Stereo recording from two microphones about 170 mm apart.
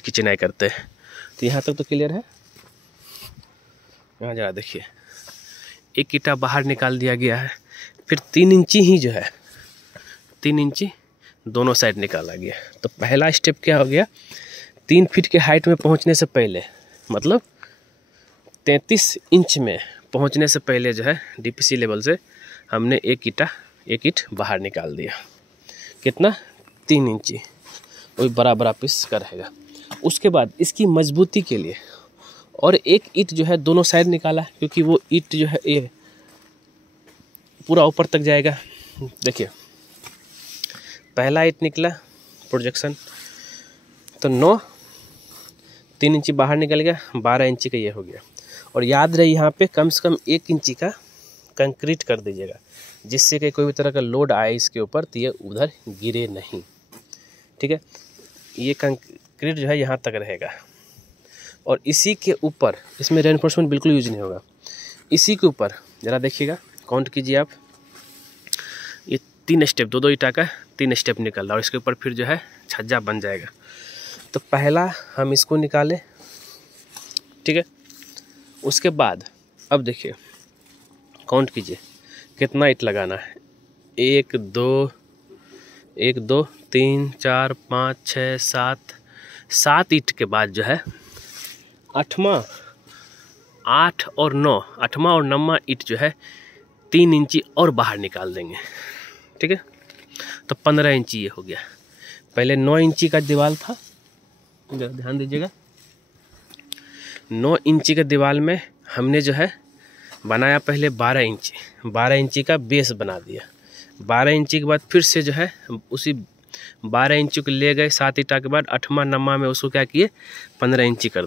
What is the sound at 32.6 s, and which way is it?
Speech, 25° right (ahead or behind).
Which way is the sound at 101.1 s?
Centre (ahead or behind).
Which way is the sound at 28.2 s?
35° right (ahead or behind).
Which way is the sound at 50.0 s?
10° right (ahead or behind).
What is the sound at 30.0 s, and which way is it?
Speech, 45° right (ahead or behind).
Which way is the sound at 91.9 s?
40° right (ahead or behind).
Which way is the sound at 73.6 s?
30° right (ahead or behind).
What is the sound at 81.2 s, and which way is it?
Speech, 10° right (ahead or behind).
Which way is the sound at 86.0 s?
10° right (ahead or behind).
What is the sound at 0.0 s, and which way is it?
Speech, 5° left (ahead or behind).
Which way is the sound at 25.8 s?
30° right (ahead or behind).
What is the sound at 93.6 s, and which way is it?
Speech, centre (ahead or behind).